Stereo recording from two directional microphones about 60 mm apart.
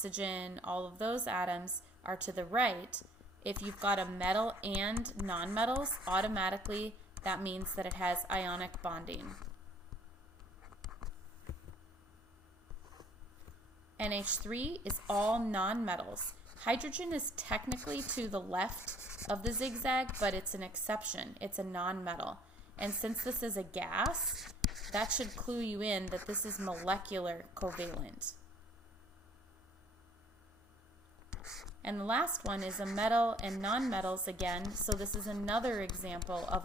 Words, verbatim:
oxygen, all of those atoms are to the right. If you've got a metal and nonmetals, automatically that means that it has ionic bonding. N H three is all nonmetals. Hydrogen is technically to the left of the zigzag, but it's an exception. It's a nonmetal. And since this is a gas, that should clue you in that this is molecular covalent. And the last one is a metal and nonmetals again, so this is another example of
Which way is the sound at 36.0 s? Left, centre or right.
Right.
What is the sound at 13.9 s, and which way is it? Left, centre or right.
Speech, right.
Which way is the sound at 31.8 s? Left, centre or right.
Right.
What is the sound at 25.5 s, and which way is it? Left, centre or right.
A woman's voice, right.